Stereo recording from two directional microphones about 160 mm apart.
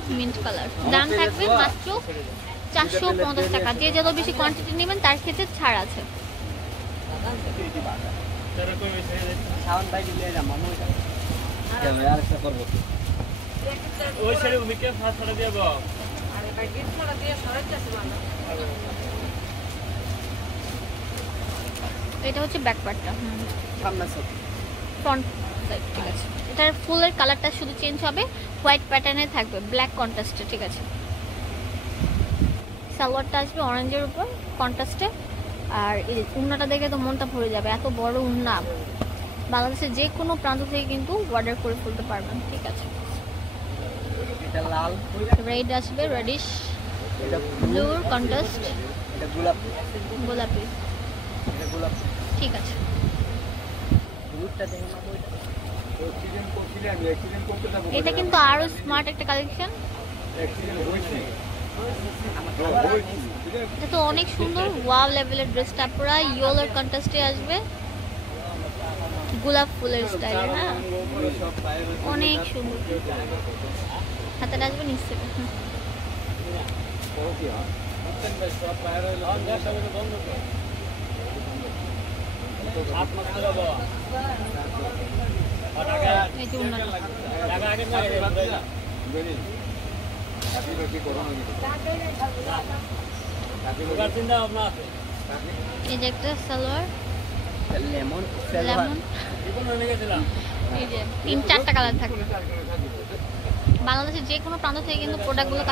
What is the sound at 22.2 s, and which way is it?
A woman's voice, 10° left (ahead or behind).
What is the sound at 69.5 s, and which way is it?
Speech, 20° left (ahead or behind).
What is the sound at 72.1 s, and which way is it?
Speech, 10° left (ahead or behind).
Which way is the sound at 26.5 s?
15° left (ahead or behind).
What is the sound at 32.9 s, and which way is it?
A woman's voice, 10° left (ahead or behind).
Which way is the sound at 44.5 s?
5° left (ahead or behind).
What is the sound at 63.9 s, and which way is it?
Speech, 15° left (ahead or behind).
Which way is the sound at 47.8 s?
5° left (ahead or behind).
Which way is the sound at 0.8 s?
5° left (ahead or behind).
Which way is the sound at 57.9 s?
10° left (ahead or behind).